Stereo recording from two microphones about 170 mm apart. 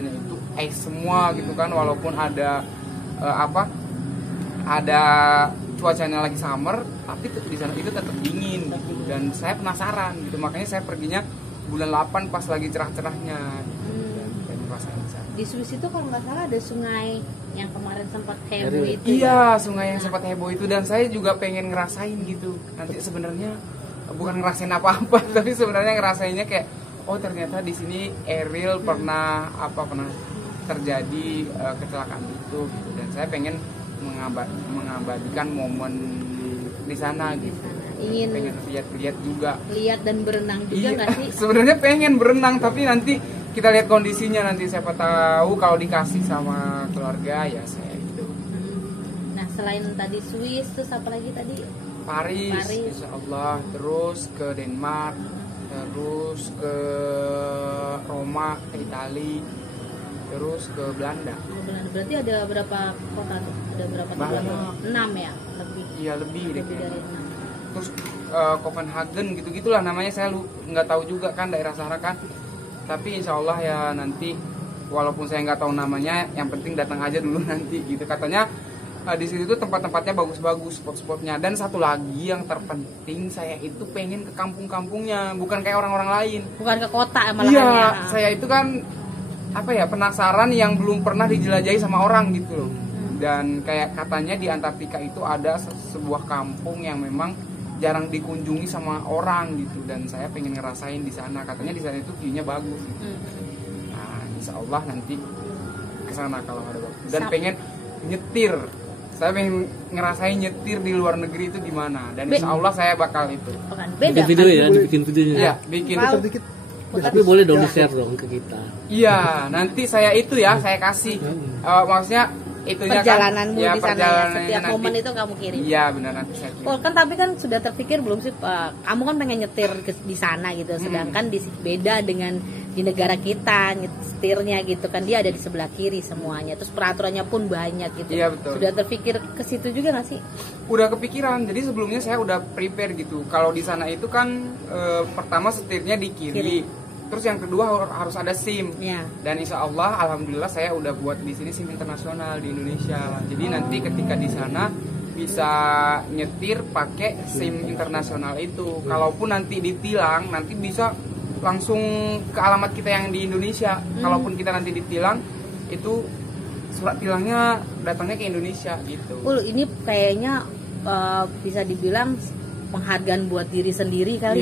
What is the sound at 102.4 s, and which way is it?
A woman's voice, 5° left (ahead or behind).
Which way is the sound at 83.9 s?
5° left (ahead or behind).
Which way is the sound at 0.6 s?
5° left (ahead or behind).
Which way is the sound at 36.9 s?
5° left (ahead or behind).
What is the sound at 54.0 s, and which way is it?
Mantra, centre (ahead or behind).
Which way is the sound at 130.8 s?
10° left (ahead or behind).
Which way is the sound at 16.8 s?
55° left (ahead or behind).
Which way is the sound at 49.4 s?
50° left (ahead or behind).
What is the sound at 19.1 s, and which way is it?
A woman's voice, 10° left (ahead or behind).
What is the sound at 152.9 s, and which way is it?
Speech, 5° left (ahead or behind).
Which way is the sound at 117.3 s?
60° right (ahead or behind).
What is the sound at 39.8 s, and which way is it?
Speech, 55° left (ahead or behind).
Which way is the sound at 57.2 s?
5° left (ahead or behind).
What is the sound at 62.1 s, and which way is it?
A woman's voice, 50° left (ahead or behind).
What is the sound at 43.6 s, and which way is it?
Speech, centre (ahead or behind).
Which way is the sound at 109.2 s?
Centre (ahead or behind).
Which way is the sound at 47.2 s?
5° left (ahead or behind).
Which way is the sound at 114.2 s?
60° right (ahead or behind).